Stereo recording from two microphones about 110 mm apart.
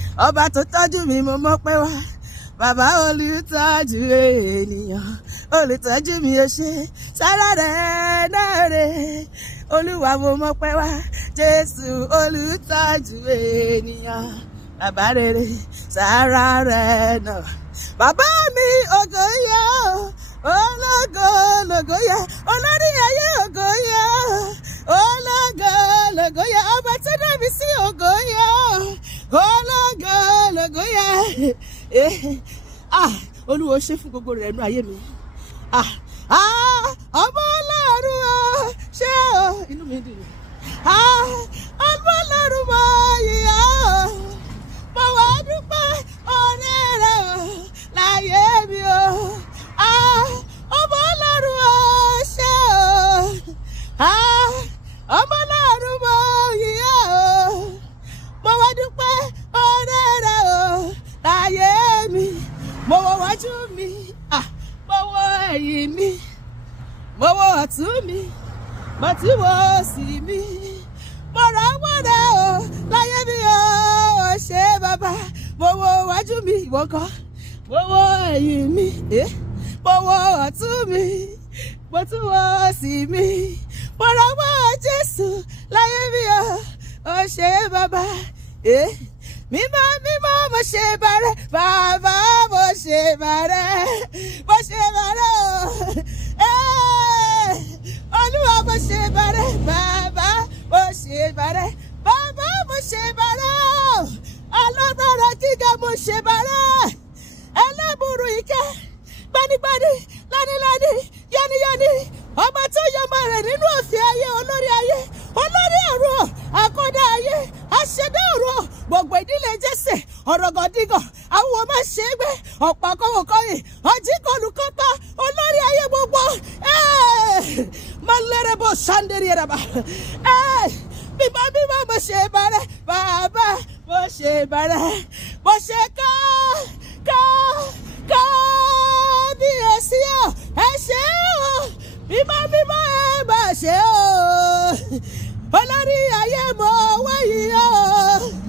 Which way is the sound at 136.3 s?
35° right (ahead or behind).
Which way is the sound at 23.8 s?
30° right (ahead or behind).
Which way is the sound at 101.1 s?
30° right (ahead or behind).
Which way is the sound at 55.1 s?
25° right (ahead or behind).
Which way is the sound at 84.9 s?
30° right (ahead or behind).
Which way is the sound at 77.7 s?
30° right (ahead or behind).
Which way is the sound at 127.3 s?
35° right (ahead or behind).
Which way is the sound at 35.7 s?
35° right (ahead or behind).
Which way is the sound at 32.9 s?
35° right (ahead or behind).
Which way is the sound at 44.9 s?
30° right (ahead or behind).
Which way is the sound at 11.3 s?
30° right (ahead or behind).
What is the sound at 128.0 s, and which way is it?
A man's voice, 35° right (ahead or behind).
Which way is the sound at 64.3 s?
25° right (ahead or behind).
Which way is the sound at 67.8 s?
45° right (ahead or behind).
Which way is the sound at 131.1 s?
35° right (ahead or behind).